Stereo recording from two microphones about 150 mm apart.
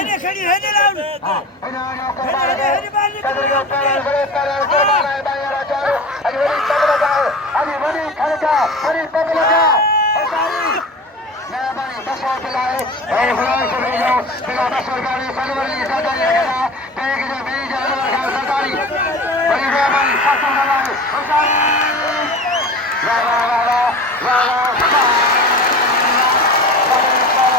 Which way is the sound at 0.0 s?
60° left (ahead or behind).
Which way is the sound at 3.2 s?
10° left (ahead or behind).